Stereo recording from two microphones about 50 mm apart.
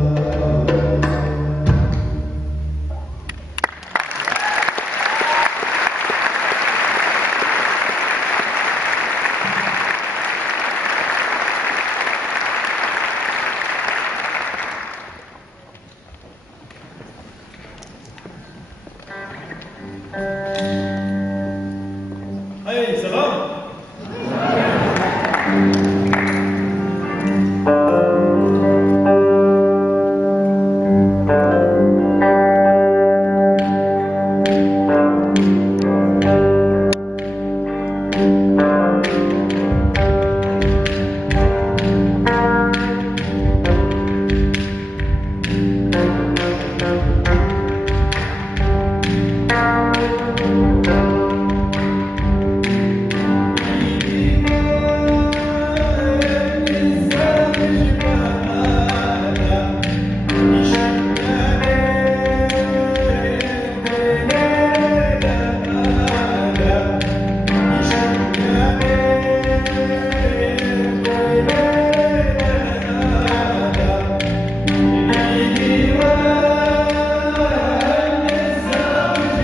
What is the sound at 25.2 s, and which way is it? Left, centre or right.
Music, left.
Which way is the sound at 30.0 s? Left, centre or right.
Centre.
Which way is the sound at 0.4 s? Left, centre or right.
Centre.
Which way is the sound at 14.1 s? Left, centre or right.
Left.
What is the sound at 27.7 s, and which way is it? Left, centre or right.
Music, centre.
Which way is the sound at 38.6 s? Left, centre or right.
Centre.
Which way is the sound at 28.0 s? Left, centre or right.
Centre.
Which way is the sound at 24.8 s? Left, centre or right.
Left.